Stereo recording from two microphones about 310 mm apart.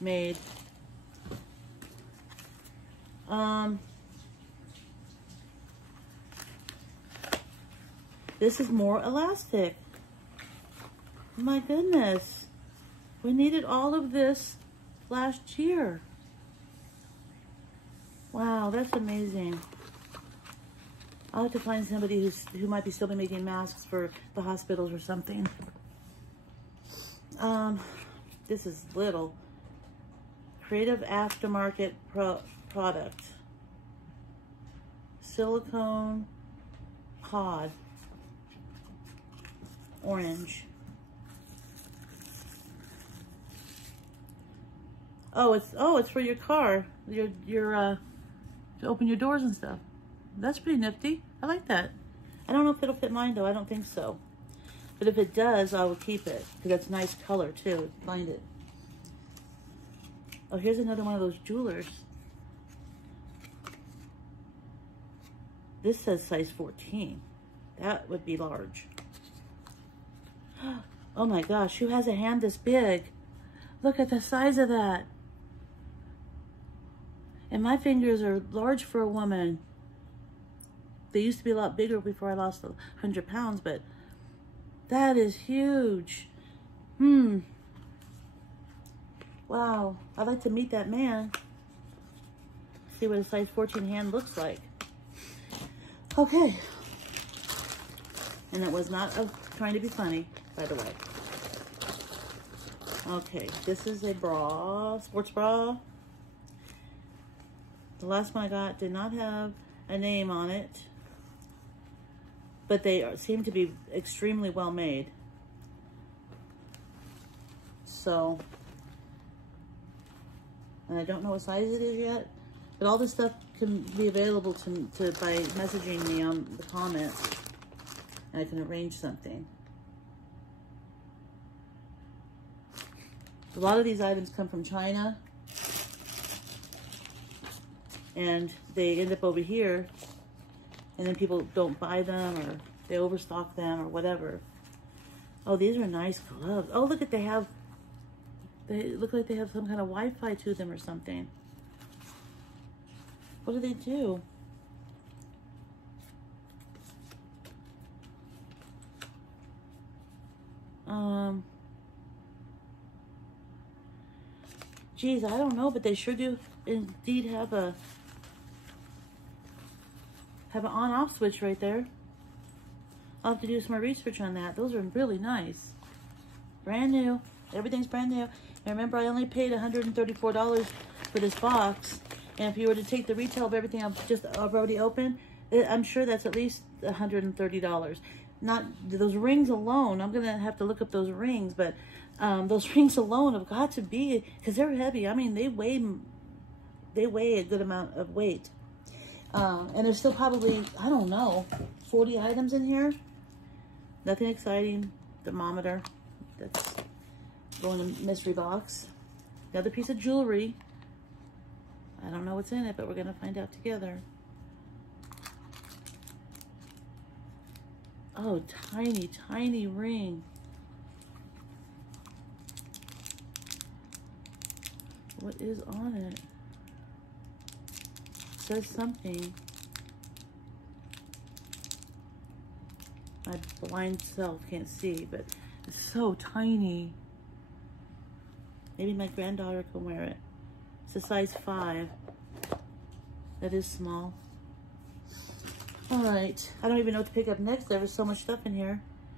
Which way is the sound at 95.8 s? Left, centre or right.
Centre.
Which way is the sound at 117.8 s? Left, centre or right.
Centre.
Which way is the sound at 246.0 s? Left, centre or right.
Centre.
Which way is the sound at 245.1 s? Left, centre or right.
Centre.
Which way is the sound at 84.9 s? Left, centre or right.
Centre.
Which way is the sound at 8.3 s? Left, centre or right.
Centre.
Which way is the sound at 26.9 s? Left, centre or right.
Centre.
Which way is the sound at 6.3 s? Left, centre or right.
Centre.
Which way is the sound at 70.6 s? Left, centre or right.
Centre.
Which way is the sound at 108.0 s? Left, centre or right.
Centre.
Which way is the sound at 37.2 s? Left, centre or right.
Centre.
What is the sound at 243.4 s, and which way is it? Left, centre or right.
Speech, centre.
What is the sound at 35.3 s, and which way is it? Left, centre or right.
A woman's voice, centre.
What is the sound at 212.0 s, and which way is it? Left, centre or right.
Speech, centre.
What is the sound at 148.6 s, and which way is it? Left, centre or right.
Speech, centre.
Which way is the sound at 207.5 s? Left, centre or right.
Right.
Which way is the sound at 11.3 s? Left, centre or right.
Centre.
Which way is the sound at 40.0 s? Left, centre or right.
Centre.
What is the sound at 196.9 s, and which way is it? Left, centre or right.
A woman's voice, centre.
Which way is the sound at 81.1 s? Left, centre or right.
Centre.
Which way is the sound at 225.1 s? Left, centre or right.
Centre.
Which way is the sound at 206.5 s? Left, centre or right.
Centre.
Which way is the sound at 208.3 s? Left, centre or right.
Centre.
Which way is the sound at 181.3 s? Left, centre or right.
Centre.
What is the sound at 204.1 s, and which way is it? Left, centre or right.
Speech, centre.